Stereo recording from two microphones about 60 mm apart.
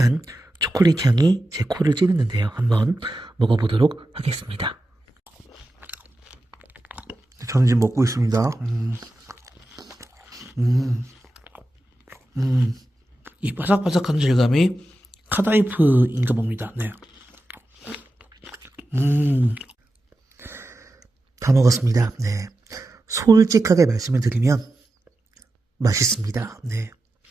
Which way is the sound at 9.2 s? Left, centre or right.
Right.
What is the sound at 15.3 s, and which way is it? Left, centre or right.
Speech, right.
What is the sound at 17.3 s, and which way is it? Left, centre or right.
Biting, right.